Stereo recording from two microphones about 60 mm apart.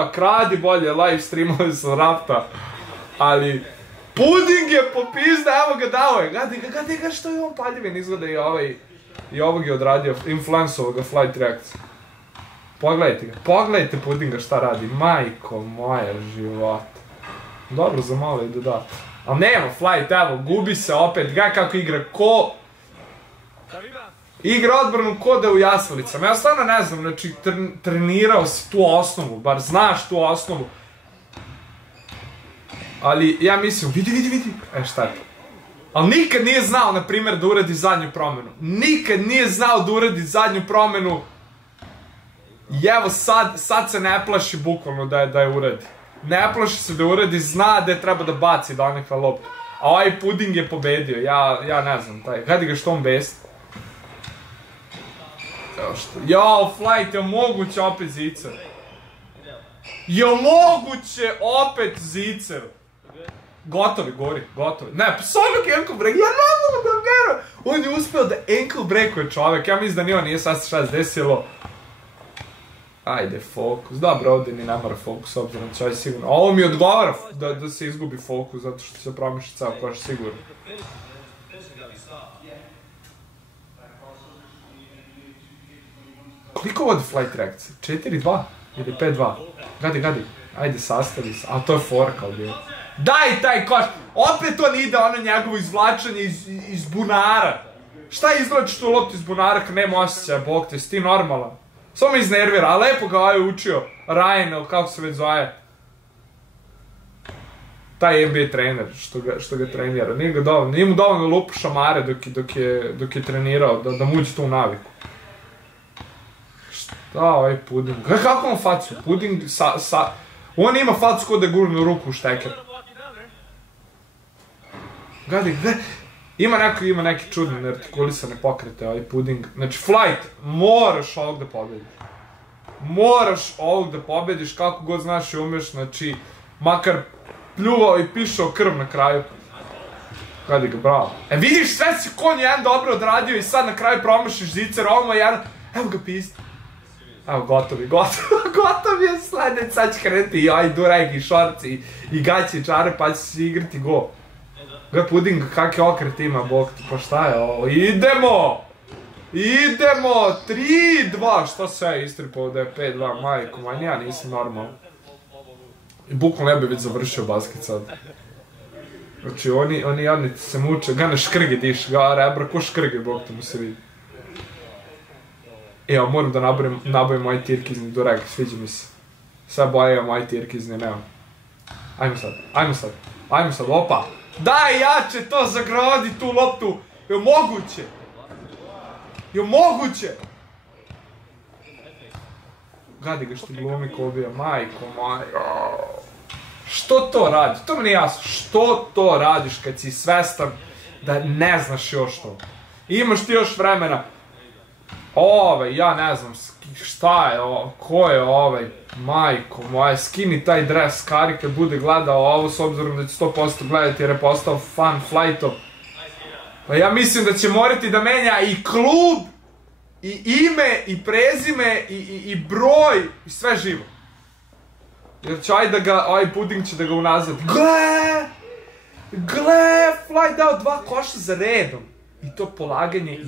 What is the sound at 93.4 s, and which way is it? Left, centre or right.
Speech, right.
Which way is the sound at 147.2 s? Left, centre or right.
Centre.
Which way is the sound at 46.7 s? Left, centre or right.
Right.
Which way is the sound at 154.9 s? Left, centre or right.
Right.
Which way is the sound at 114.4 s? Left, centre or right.
Centre.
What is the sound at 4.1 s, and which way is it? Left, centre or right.
A man's voice, centre.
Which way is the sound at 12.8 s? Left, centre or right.
Right.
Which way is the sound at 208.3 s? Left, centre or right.
Right.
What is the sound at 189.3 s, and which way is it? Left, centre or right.
Speech, right.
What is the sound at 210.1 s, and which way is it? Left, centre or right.
Speech, right.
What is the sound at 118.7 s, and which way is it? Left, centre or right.
Speech, centre.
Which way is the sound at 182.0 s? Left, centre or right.
Right.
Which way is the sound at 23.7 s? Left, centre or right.
Centre.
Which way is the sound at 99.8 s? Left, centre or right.
Centre.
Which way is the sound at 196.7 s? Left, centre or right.
Right.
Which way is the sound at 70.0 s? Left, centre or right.
Right.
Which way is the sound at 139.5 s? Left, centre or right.
Centre.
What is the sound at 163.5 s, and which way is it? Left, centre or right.
Speech, centre.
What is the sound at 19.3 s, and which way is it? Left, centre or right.
Speech, right.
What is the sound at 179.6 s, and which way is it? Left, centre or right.
Speech, right.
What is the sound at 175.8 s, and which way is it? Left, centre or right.
Speech, right.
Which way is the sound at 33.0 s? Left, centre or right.
Right.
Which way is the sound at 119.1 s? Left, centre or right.
Right.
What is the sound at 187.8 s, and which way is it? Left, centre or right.
Basketball bounce, centre.